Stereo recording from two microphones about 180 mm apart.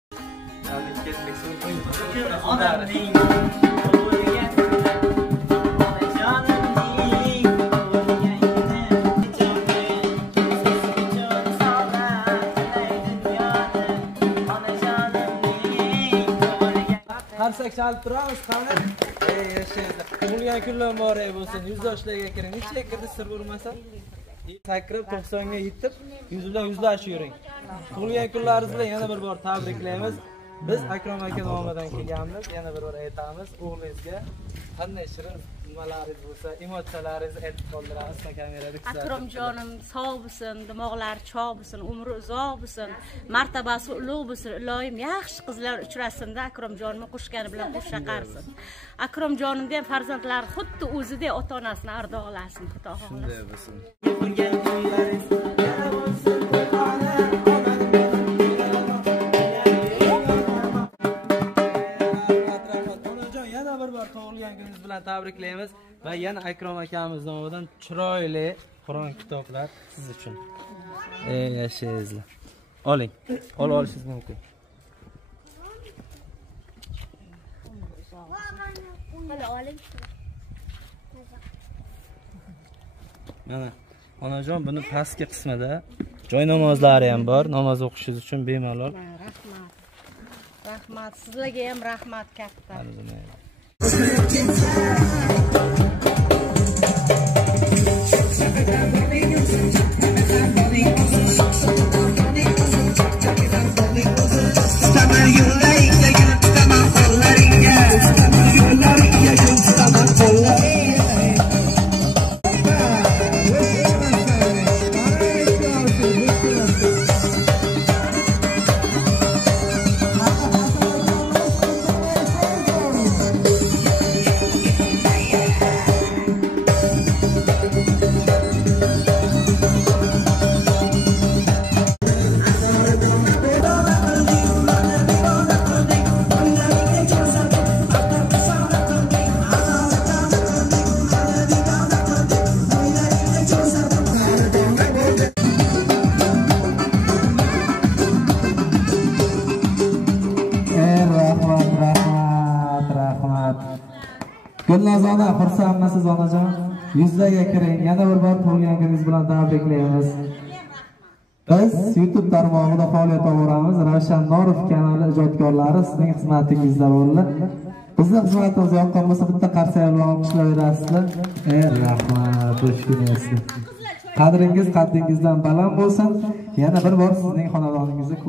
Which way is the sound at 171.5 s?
60° right (ahead or behind).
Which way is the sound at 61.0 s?
25° left (ahead or behind).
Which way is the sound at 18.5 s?
90° right.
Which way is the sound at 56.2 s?
25° left (ahead or behind).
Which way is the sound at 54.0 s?
Centre (ahead or behind).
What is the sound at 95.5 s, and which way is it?
Music, 35° left (ahead or behind).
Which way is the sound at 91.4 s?
10° left (ahead or behind).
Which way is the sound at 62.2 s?
60° right (ahead or behind).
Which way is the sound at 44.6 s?
Centre (ahead or behind).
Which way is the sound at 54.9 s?
15° right (ahead or behind).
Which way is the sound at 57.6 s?
65° right (ahead or behind).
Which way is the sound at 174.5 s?
5° right (ahead or behind).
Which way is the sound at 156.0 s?
20° right (ahead or behind).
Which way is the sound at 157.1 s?
5° right (ahead or behind).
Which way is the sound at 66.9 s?
20° right (ahead or behind).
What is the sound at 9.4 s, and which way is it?
Music, 45° right (ahead or behind).